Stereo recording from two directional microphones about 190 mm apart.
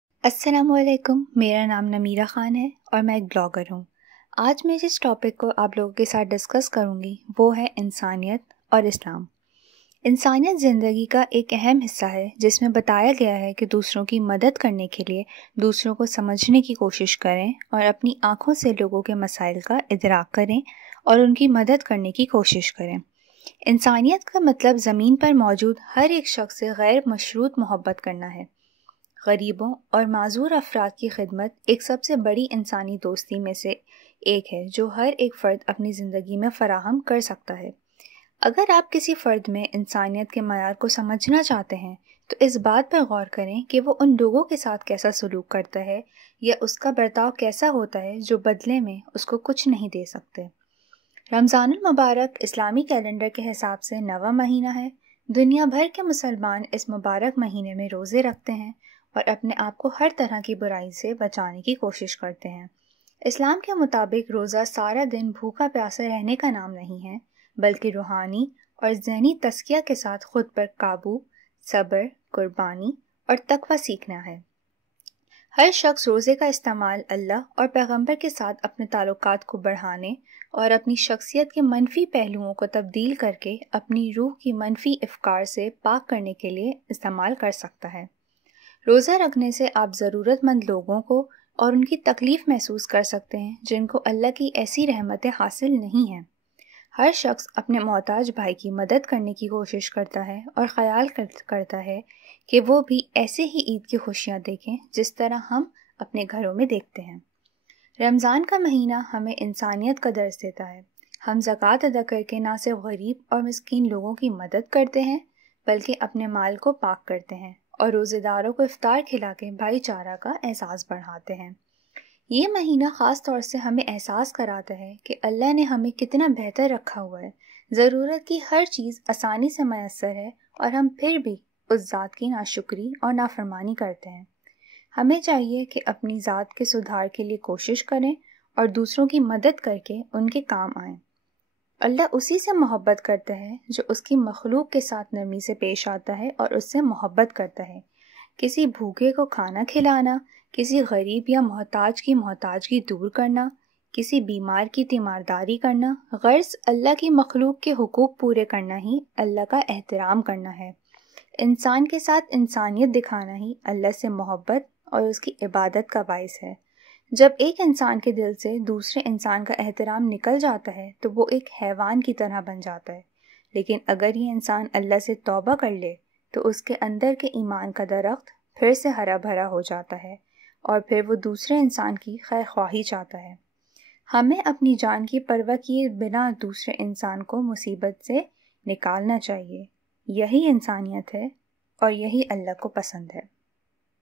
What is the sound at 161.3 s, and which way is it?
A woman's voice, 25° right (ahead or behind).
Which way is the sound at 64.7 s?
35° right (ahead or behind).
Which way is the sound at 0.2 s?
35° right (ahead or behind).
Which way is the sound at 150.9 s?
40° right (ahead or behind).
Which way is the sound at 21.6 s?
40° right (ahead or behind).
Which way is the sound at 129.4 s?
25° right (ahead or behind).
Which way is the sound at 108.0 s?
35° right (ahead or behind).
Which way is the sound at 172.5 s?
30° right (ahead or behind).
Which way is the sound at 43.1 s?
40° right (ahead or behind).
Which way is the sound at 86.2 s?
40° right (ahead or behind).